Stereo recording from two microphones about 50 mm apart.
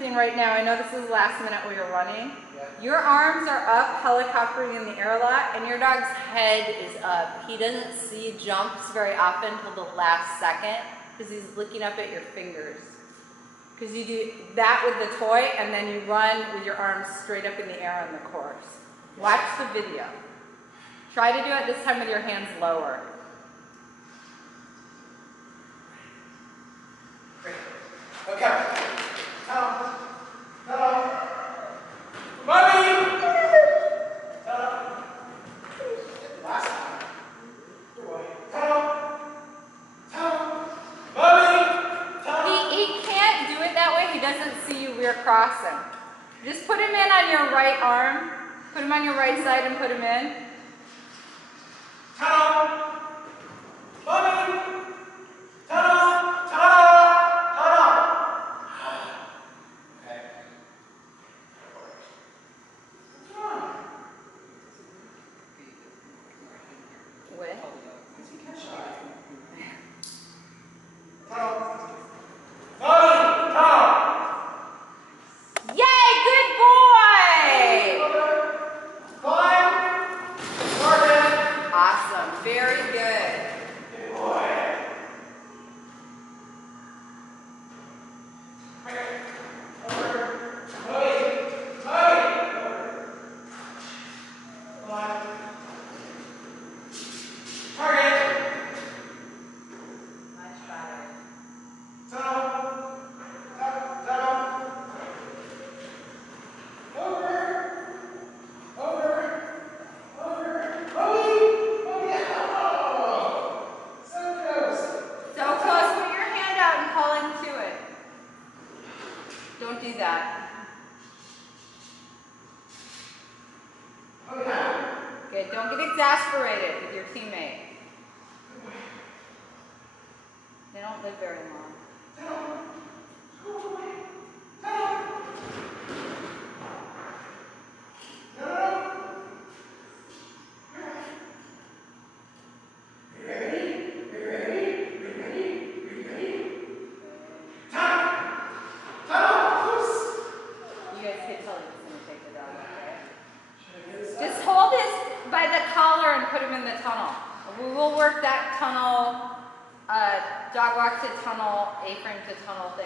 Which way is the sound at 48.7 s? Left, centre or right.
Right.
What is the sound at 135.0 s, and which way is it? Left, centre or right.
Train, centre.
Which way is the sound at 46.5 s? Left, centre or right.
Right.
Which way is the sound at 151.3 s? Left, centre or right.
Centre.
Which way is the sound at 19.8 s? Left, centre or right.
Right.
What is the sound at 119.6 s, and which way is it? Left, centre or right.
A woman's voice, left.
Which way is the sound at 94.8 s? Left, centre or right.
Centre.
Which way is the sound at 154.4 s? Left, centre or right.
Left.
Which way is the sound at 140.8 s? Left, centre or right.
Right.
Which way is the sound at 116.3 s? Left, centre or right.
Left.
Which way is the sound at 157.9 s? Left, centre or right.
Left.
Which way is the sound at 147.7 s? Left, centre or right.
Centre.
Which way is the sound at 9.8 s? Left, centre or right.
Right.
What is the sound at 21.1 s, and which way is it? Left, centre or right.
A woman's voice, right.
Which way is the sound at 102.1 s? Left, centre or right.
Centre.